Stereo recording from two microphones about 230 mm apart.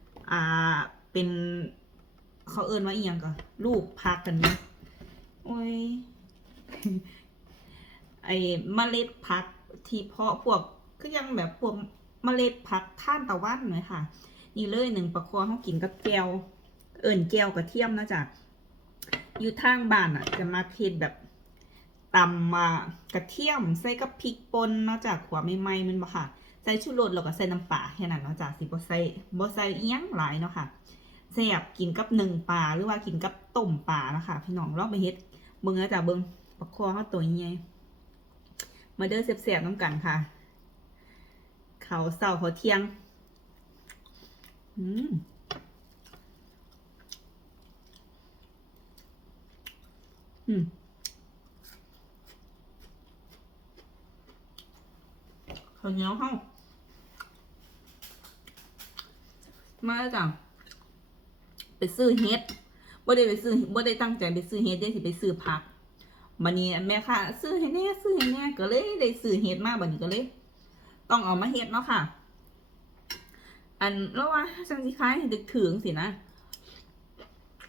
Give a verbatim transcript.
อ่าเป็นเขาเอิ้นว่าอีหยังก็ลูกพักกันนะโอ้ยไอ้เมล็ดผักที่เพาะพวกก็ยังแบบพวกเมล็ดผักท่านตะวันหน่อยค่ะนี่เลยหนึ่งปลาคอเขากินกับแก้วเอิ่นแก้วกระเทียมนะจ๊ะอยู่ทางบ้านอ่ะจะมาเฮ็ดแบบตำมากระเทียมใส่กับพริกป่นเนาะจ๊ะขวาใหม่ๆมันบ่ค่ะใส่ชูรสแล้วก็ใส่น้ำปลาแค่นั้นเนาะจ๊ะสิบ่ใส่บ่ใส่อีหยังหลายเนาะค่ะแซ่บกินกับหนึ่งปลาหรือว่ากินกับต้มปลานะคะพี่น้องลองไปเฮ็ดเบิ่งนะจ๊ะเบิ่งปลาคอเขาตัวใหญ่มาเด้อแซ่บๆน้ำกันค่ะเขาเสาเขาเที่ยงอืมอืมข้าวเหนียวเข้ามาแล้วจ้ะไปซื้อเฮ็ดบ่ได้ไปซื้อบ่ได้ตั้งใจไปซื้อเฮ็ดได้สิไปซื้อผักบัดนี้แม่ค่ะซื้อให้แน่ซื้อให้แน่ก็เลยได้ซื้อเฮ็ดมาบัดนี้ก็เลยต้องเอามาเฮ็ดเนาะค่ะอันแล้วว่าจังสิขายให้ดึกถึงสินะ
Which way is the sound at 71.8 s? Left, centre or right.
Centre.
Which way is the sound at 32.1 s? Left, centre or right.
Centre.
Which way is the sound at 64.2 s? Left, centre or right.
Centre.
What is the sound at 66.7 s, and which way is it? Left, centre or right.
A woman's voice, centre.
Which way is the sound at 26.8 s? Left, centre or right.
Centre.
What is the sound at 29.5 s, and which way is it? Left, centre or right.
A woman's voice, centre.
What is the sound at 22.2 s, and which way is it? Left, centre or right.
A woman's voice, centre.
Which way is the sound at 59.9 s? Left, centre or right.
Centre.